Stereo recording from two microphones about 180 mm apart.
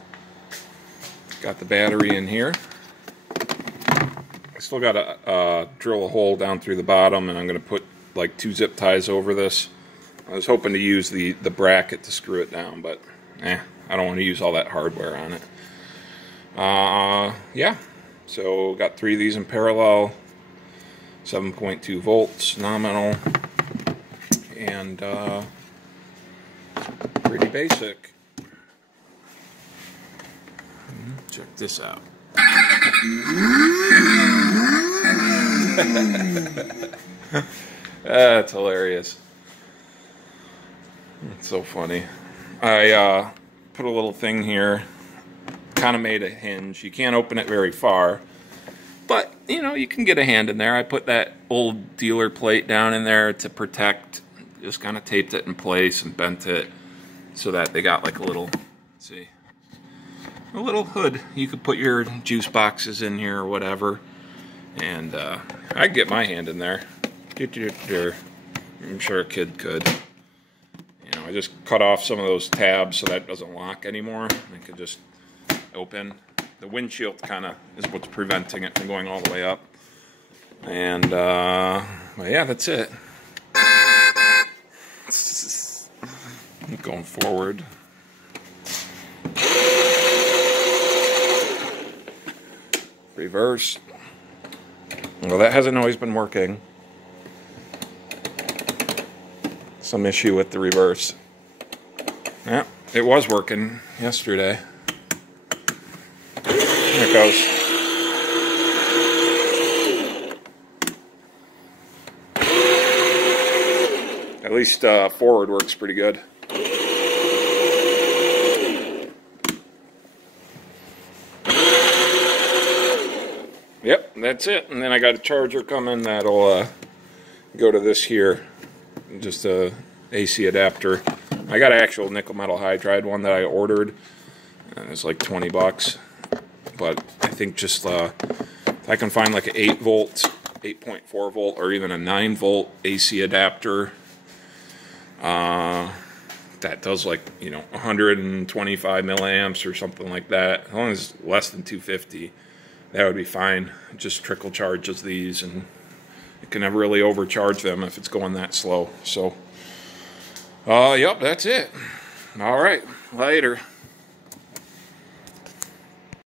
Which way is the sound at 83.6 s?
5° left (ahead or behind).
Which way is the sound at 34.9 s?
10° left (ahead or behind).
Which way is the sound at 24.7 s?
5° right (ahead or behind).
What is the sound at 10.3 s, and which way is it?
Speech, 15° right (ahead or behind).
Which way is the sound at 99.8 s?
5° right (ahead or behind).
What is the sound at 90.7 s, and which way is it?
Blender, 20° right (ahead or behind).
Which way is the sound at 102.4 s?
5° left (ahead or behind).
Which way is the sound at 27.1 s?
10° right (ahead or behind).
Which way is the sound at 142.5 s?
Centre (ahead or behind).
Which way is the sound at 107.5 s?
35° left (ahead or behind).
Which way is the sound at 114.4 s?
15° left (ahead or behind).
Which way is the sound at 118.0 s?
40° left (ahead or behind).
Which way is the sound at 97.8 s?
65° right (ahead or behind).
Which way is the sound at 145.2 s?
Centre (ahead or behind).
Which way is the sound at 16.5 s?
5° right (ahead or behind).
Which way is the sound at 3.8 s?
35° right (ahead or behind).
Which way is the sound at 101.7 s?
55° right (ahead or behind).